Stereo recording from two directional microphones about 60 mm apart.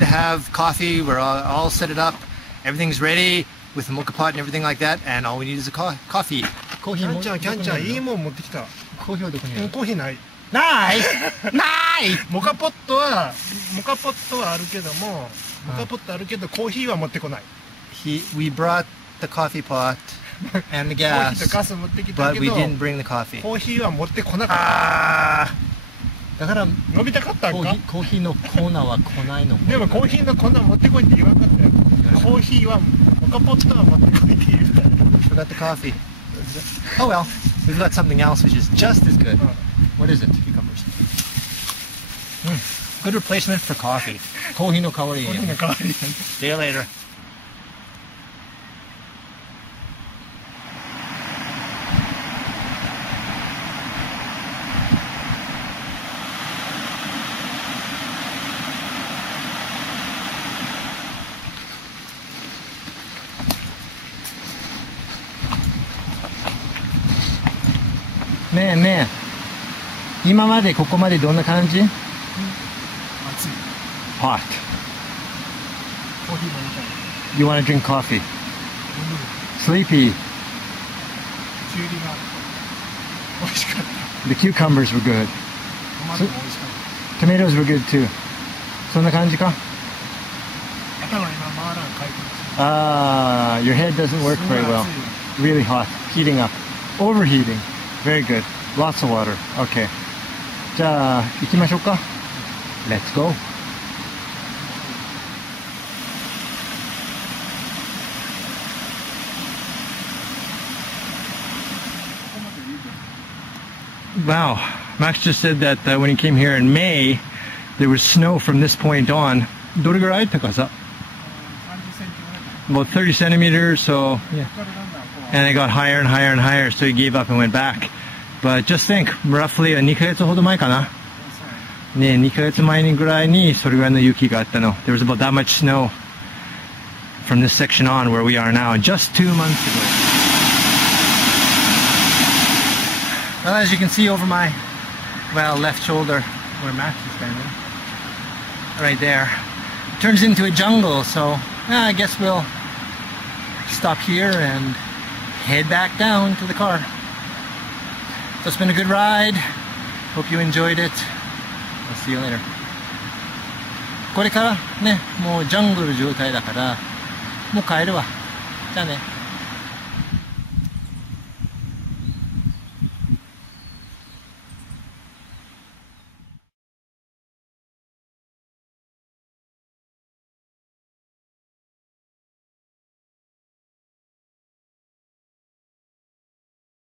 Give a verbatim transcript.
to have coffee. We're all, all set it up. Everything's ready with the mocha pot and everything like that. And all we need is a co coffee. コーヒーも。キャンちゃん、キャンちゃん、いいもん持ってきた。コーヒーはどこにある？コーヒーない。ないないモカポットは、モカポットはあるけども、モカポットあるけど、コーヒーは持ってこない。He, we brought the coffee pot and the gas, but we didn't bring the coffee. コーヒーは持ってこなかった。だから、飲みたかったんか？コーヒーの粉は来ないの。でもコーヒーの粉持ってこいって言わなかったよ。コーヒーは、モカポットは持ってこいって言った。Forgot the coffee. Oh well, we've got something else which is just as good. What is it? Cucumbers. Mm. Good replacement for coffee. Coffee no kawari. See you later. Man, man. 今までここまでどんな感じ？暑い。Hot. コーヒー飲みたい。You want to drink coffee? Sleepy. きゅうりが美味しかった。The cucumbers were good. トマトも美味しかった。Tomatoes were good too. そんな感じか？頭今回らん回転する。Ah, your head doesn't work very well. Really hot. Heating up. Overheating. Very good. Lots of water. Okay. じゃあ行きましょうか。Let's go. Wow. Max just said that uh, when he came here in May, there was snow from this point on. どれぐらい高さ? About thirty centimeters. So yeah. And it got higher and higher and higher. So he gave up and went back. But just think, roughly にかげつほど前かな。ね、にかげつまえにぐらいにそれぐらいの雪があったの。There was about that much snow from this section on where we are now, just two months ago. Well, as you can see over my, well, left shoulder, where Max is standing, right there, it turns into a jungle. So yeah, I guess we'll stop here and head back down to the car. So it's been a good ride. Hope you enjoyed it. I'll see you later. これからね、もうジャングル状態だから、もう帰るわ。じゃあね。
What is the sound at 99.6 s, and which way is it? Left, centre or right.
Speech, left.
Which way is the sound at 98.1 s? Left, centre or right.
Left.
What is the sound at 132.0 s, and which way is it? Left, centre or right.
Speech, left.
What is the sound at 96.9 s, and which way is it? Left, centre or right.
Speech, centre.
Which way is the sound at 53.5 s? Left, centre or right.
Left.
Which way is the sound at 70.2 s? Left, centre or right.
Left.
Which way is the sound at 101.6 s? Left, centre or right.
Left.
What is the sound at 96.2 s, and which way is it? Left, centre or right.
Speech, left.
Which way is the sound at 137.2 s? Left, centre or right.
Left.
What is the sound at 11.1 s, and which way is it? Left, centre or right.
Speech, left.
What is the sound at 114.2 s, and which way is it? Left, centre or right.
Speech, left.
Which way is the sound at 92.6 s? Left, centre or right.
Left.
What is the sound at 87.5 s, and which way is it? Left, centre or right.
Speech, left.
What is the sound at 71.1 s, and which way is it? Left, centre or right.
Speech, left.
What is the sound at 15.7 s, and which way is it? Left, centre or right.
Speech, centre.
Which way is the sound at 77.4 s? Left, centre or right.
Left.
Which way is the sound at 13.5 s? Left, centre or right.
Left.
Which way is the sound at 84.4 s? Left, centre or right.
Left.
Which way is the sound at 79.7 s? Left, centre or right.
Left.